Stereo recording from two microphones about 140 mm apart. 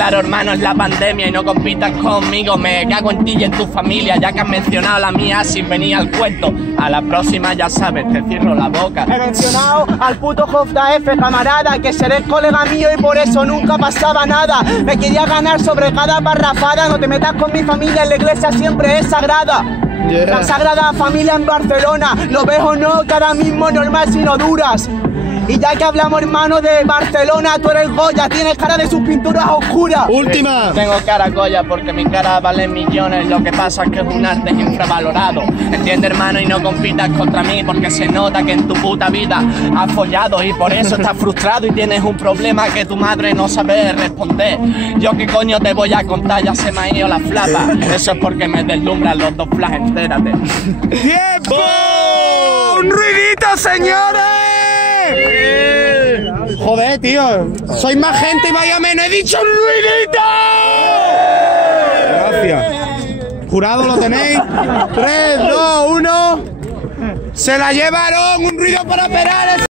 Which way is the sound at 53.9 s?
35° left (ahead or behind).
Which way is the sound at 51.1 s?
60° left (ahead or behind).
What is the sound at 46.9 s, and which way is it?
Music, 10° left (ahead or behind).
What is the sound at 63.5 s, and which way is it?
Speech, 55° left (ahead or behind).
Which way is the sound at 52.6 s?
50° left (ahead or behind).